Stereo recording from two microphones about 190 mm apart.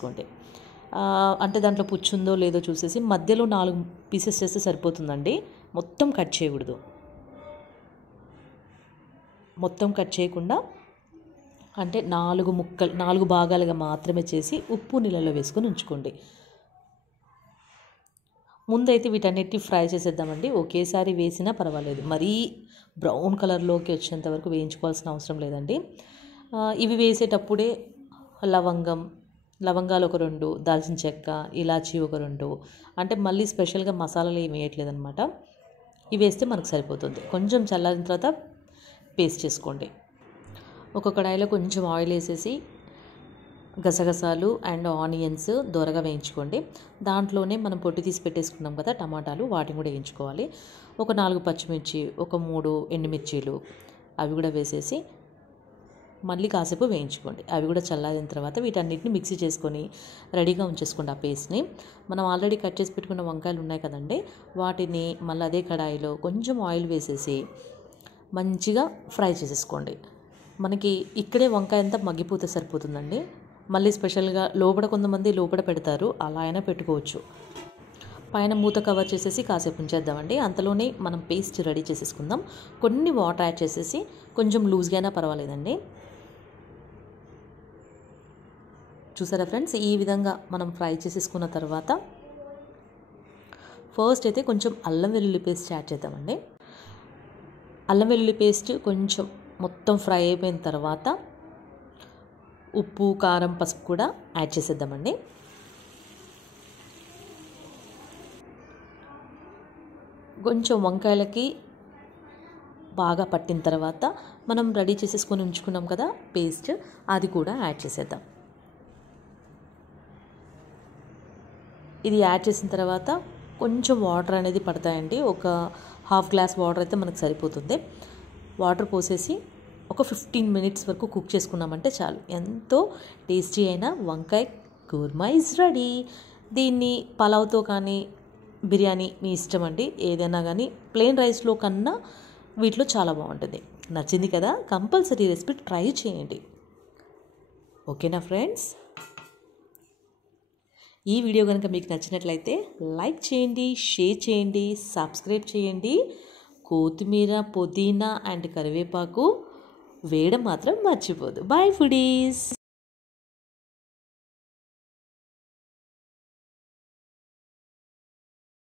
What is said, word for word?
తీసుకోండి. అంటే దాంట్లో పుచ్చుందో లేదో చూసేసి మధ్యలో నాలుగు పీసెస్ చేస్తే సరిపోతుందండి. మొత్తం కట్ చేయకూడదు. మొత్తం కట్ చేయకుండా అంటే నాలుగు ముక్కలు నాలుగు భాగాలుగా మాత్రమే చేసి ఉప్పు నీళ్ళలో వేసుకొని ఉంచుకోండి. ముందైతే వీటన్నిటి ఫ్రై చేసేద్దామండి. ఒకేసారి వేసినా పర్వాలేదు, మరీ బ్రౌన్ కలర్లోకి వచ్చేంత వరకు వేయించుకోవాల్సిన అవసరం లేదండి. ఇవి వేసేటప్పుడే లవంగం లవంగాలు ఒక రెండు, దాల్చిన చెక్క, ఇలాచీ ఒక రెండు, అంటే మళ్ళీ స్పెషల్గా మసాలాలు ఏమి వేయట్లేదన్నమాట. ఇవి వేస్తే మనకు సరిపోతుంది. కొంచెం చల్లారిన తర్వాత పేస్ట్ చేసుకోండి. ఒక కడాయిలో కొంచెం ఆయిల్ వేసేసి గసగసాలు అండ్ ఆనియన్స్ దోరగా వేయించుకోండి. దాంట్లోనే మనం పొట్టు తీసి పెట్టేసుకున్నాం కదా టమాటాలు, వాటిని కూడా వేయించుకోవాలి. ఒక నాలుగు పచ్చిమిర్చి, ఒక మూడు ఎండుమిర్చీలు అవి కూడా వేసేసి మళ్ళీ కాసేపు వేయించుకోండి. అవి కూడా చల్లారిన తర్వాత వీటన్నిటిని మిక్సీ చేసుకొని రెడీగా ఉంచేసుకోండి. ఆ పేస్ట్ని మనం ఆల్రెడీ కట్ చేసి పెట్టుకున్న వంకాయలు ఉన్నాయి కదండి, వాటిని మళ్ళీ అదే కడాయిలో కొంచెం ఆయిల్ వేసేసి మంచిగా ఫ్రై చేసేసుకోండి. మనకి ఇక్కడే వంకాయ అంతా మగ్గిపోతే సరిపోతుందండి. మళ్ళీ స్పెషల్గా లోపల కొంతమంది లోపల పెడతారు, అలా అయినా పెట్టుకోవచ్చు. పైన మూత కవర్ చేసేసి కాసేపు ఉంచేద్దామండి. అంతలోనే మనం పేస్ట్ రెడీ చేసేసుకుందాం. కొన్ని వాటర్ యాడ్ చేసేసి కొంచెం లూజ్గా అయినా పర్వాలేదండి. చూసారా ఫ్రెండ్స్, ఈ విధంగా మనం ఫ్రై చేసేసుకున్న తర్వాత ఫస్ట్ అయితే కొంచెం అల్లం వెల్లుల్లి పేస్ట్ యాడ్ చేద్దామండి. అల్లం వెల్లుల్లి పేస్ట్ కొంచెం మొత్తం ఫ్రై అయిపోయిన తర్వాత ఉప్పు, కారం, పసుపు కూడా యాడ్ చేసేద్దామండి. కొంచెం వంకాయలకి బాగా పట్టిన తర్వాత మనం రెడీ చేసేసుకొని ఉంచుకున్నాం కదా పేస్ట్, అది కూడా యాడ్ చేసేద్దాం. ఇది యాడ్ చేసిన తర్వాత కొంచెం వాటర్ అనేది పడతాయండి. ఒక హాఫ్ గ్లాస్ వాటర్ అయితే మనకు సరిపోతుంది. వాటర్ పోసేసి ఒక ఫిఫ్టీన్ మినిట్స్ వరకు కుక్ చేసుకున్నామంటే చాలు. ఎంతో టేస్టీ అయిన వంకాయ కుర్మా ఇస్ రెడీ. దీన్ని పలావ్తో కానీ బిర్యానీ మీ ఇష్టం అండి, ఏదైనా కానీ ప్లెయిన్ రైస్లో కన్నా వీటిలో చాలా బాగుంటుంది. నచ్చింది కదా, కంపల్సరీ రెసిపీ ట్రై చేయండి. ఓకేనా ఫ్రెండ్స్, ఈ వీడియో కనుక మీకు నచ్చినట్లయితే లైక్ చేయండి, షేర్ చేయండి, సబ్స్క్రైబ్ చేయండి. కొత్తిమీర, పుదీనా అండ్ కరివేపాకు వేయడం మాత్రం మర్చిపోదు. Bye foodies.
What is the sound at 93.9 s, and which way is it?
A woman's voice, 20° left (ahead or behind).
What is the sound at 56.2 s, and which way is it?
A woman's voice, 25° left (ahead or behind).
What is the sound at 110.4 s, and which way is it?
A woman's voice, 20° left (ahead or behind).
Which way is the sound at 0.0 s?
25° left (ahead or behind).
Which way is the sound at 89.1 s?
15° left (ahead or behind).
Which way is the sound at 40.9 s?
20° left (ahead or behind).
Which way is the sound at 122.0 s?
20° left (ahead or behind).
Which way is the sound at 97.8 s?
20° left (ahead or behind).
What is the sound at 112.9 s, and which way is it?
A woman's voice, 20° left (ahead or behind).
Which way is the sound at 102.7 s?
20° left (ahead or behind).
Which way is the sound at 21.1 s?
25° left (ahead or behind).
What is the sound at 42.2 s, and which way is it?
A woman's voice, 20° left (ahead or behind).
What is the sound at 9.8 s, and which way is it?
A woman's voice, 25° left (ahead or behind).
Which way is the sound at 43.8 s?
20° left (ahead or behind).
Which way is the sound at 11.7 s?
25° left (ahead or behind).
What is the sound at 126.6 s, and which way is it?
A woman's voice, 15° left (ahead or behind).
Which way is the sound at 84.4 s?
20° left (ahead or behind).